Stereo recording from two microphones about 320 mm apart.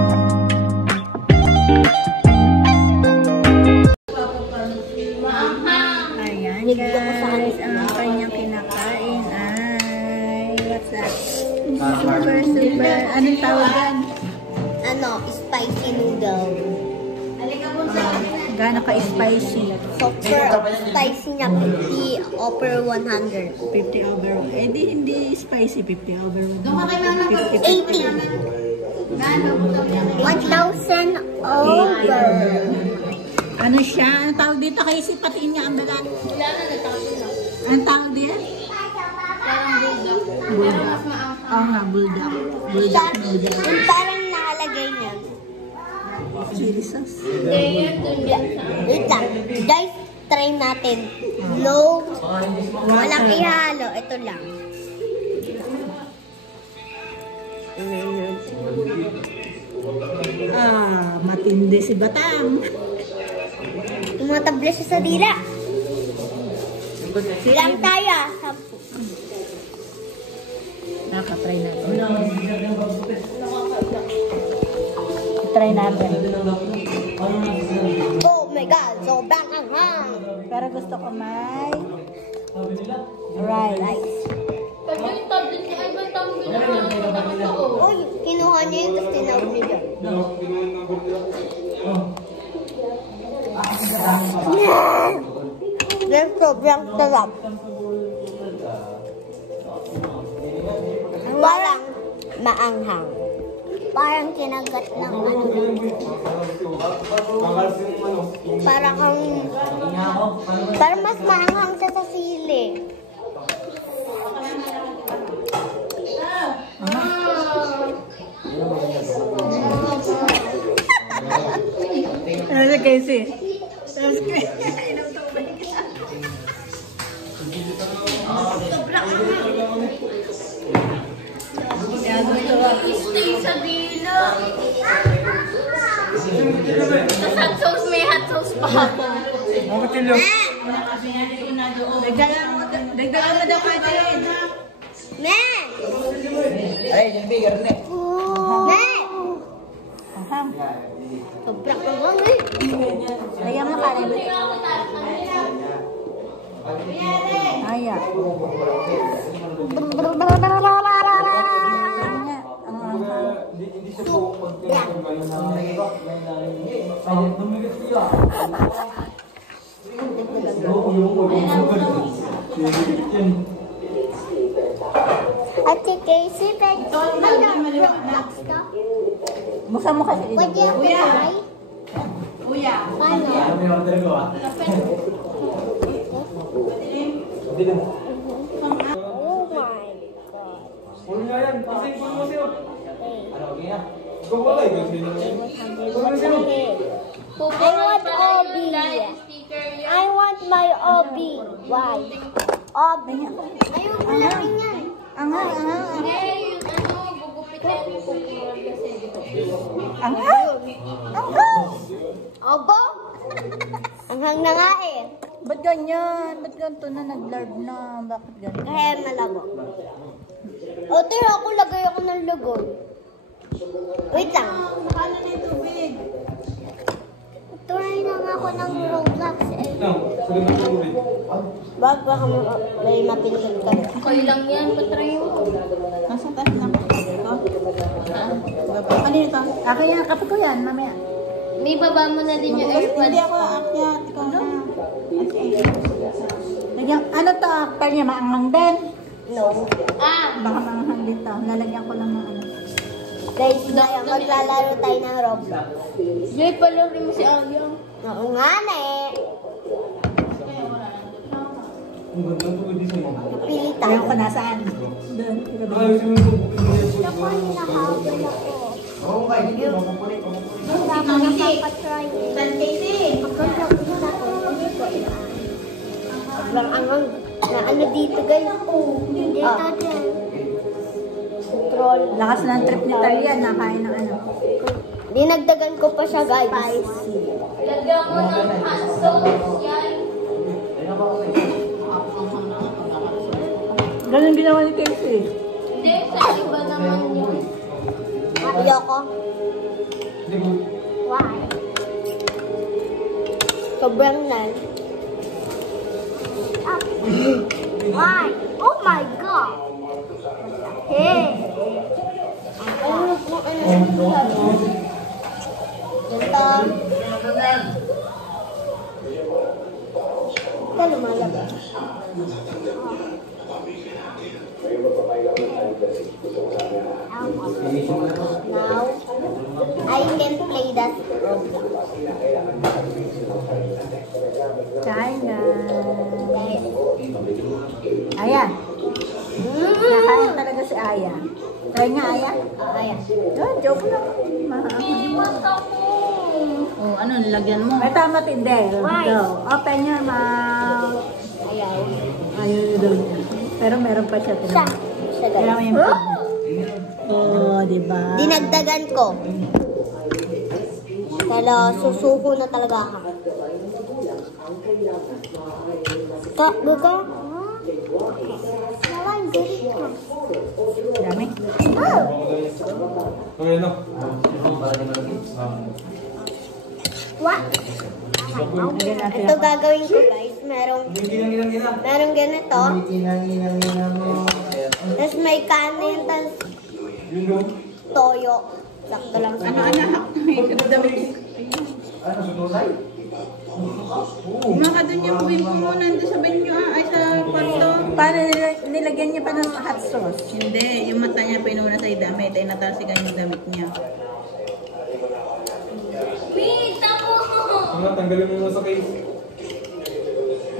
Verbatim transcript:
Ayan guys, ang kanyang kinakain ay what's that? Super super, anong tawagan? Ano, spicy noodle. Gano'n ka spicy? Super spicy niya, fifty over one hundred. fifty over, eh di hindi spicy, fifty over one hundred. eighty. one thousand over. Ano siya? Anong tawag dito? Kaya si patiin niya ang balat. Wala na, natapos na. Anong tawag dito? Parang bulldog. Bulldog. Oo nga, bulldog. Bulldog noodle. Yung parang nakalagay niya. Chili sauce. Wait lang. Guys, try natin. No. Walang ihalo. Ito lang. Ah, matindi si Batang. Tumatable siya sa dila. Silang tayo. Sampu. Nakatry natin. Try natin. Oh my God! Sobrang anghang! Pero gusto ko may rice. Pag yung tablet niya, ay ba tawag niya? Uy! Kinuha niya yung tapos tinawag niya dyan. Yan! Sobrang sarap. Parang maanghang. Parang kinagat ng ano. Parang ang... Parang mas maanghang siya sa sili. Ano si Casey? Sobrang stay sa dilo. Tapos hot sauce, may hot sauce pa ako. Dagdagan mo daw ka din. Me! Ay, yung bigger na. Me! Aham. Sobrang kawang eh. Lagyan mo ka rin. Aya. Ate Casey, buksan mo kasi. Uya. Uya. Paano? Oh my God. Uya yan. Pasing po mo siyo. Ano kaya? Kukulay ka sila. I want Obi. I want my Obi. Why? Obi. Ayun ko lang yan. Anghang, anghang. Hindi, yung ano, gugupitin yung kukulay kasi dito. Anghang? Anghang? Obo? Anghang na nga eh. Ba't ganyan? Ba't ganito na nag-larb na? Bakit ganyan? Kaya malabo. O, tira ako, lagay ako ng lagay. Wait lang. Mahalo na yung tubig. Turay lang ako ng Roblox eh. No, sabi mo ng tubig. Bag baka may mapindot ka. Kayo lang yan, patry mo. Nasa taas na ako. Ito? Ano ito? Ako yan, kape ko yan, mamaya. May baba mo na din yung AirPods. Hindi ako aakyat. Ikaw na. Ano to? Actor niya maanghang din? No. Ah! Baka maanghang dito. Lalagyan ko lang ng ano. Guys, maglalaro tayo ng Roblox. Jay, palaro mo si Agyo. Oo nga na eh. Pili tayo. Ayaw ko nasaan? Doon. Nakuha nakawal ako. Oo nga, hindi mo mapupulit. Tama na kapatry eh. Santisi. Magkakapit ako. Lang angang na ano dito guys. Dito din. Control. Lakas ng trip ni Talia. Nakain ng ano. Dinagdagan ko pa siya guys. Spicy. Lagyan mo ng hot sauce yan. Ganun ginawa ni Casey. Hindi, sa iba naman yun. Ayoko. Why? Sobrang nan. Why? Oh my god! Hey! Ano po ano po sabi? Ganito. Ito lumalabas. Now, I can play that Roblox. China. Aya. Nakain talaga si Aya. Try nga, Aya. Aya. Oh, joke lang. Iwas ako. Oh, ano, nilagyan mo? May tama tindi. Open your mouth. Ayaw. Ayaw yun doon. Pero meron pa siya. Siya. Siya guys. Oh, diba? Dinagdagan ko. Pero susuko na talaga ako. Takbo ka? Nalang dito. Dami? Oh! Okay, no. What? Ito gagawin ko guys. Merong merong ganito. Tapos may kanin. Tapos toyo. Sakto lang. Ano anak? Ano sa tulay? Maka doon yung buwin ko muna. Nandun sa banyo ay sa kwarto. Paano nilagyan niya pa ng hot sauce? Hindi. Yung mata niya pinuna sa damit. Ay natalsikan yung damit niya. Pita mo! Tanggalin mo mo sa case.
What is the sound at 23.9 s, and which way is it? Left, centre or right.
A woman's voice, centre.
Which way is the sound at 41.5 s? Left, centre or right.
Centre.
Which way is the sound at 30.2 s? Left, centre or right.
Centre.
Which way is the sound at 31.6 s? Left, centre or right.
Centre.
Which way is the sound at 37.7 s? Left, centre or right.
Centre.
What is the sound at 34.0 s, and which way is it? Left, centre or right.
A woman's voice, centre.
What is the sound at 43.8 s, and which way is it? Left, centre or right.
Children playing, centre.